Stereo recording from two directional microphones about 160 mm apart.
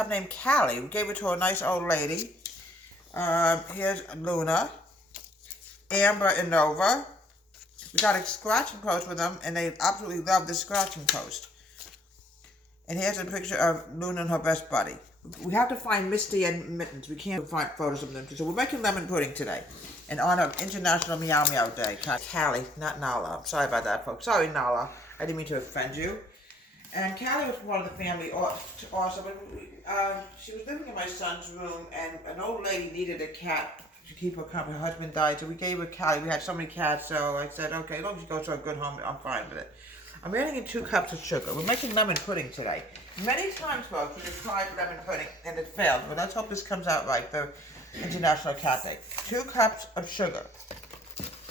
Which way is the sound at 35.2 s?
25° left (ahead or behind).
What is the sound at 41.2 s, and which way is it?
Speech, 20° left (ahead or behind).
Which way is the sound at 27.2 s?
70° left (ahead or behind).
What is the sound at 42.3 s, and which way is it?
Speech, 30° left (ahead or behind).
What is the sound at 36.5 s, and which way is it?
Speech, 10° right (ahead or behind).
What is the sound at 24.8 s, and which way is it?
Speech, 15° left (ahead or behind).